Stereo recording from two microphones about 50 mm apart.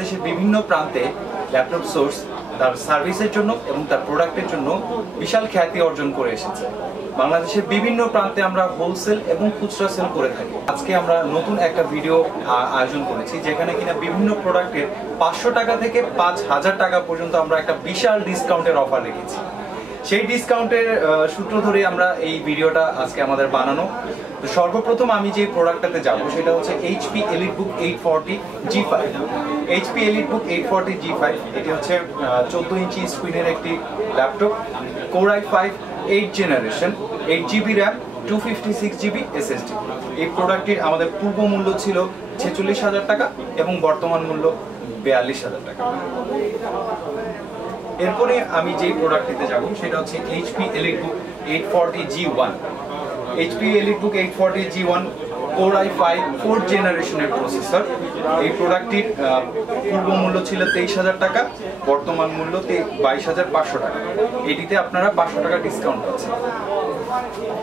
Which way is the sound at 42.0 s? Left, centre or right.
Centre.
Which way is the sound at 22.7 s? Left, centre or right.
Centre.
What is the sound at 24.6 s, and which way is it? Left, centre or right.
Speech, centre.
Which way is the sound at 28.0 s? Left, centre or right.
Right.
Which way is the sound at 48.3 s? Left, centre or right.
Centre.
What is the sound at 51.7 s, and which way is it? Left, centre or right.
A man's voice, centre.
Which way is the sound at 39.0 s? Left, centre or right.
Centre.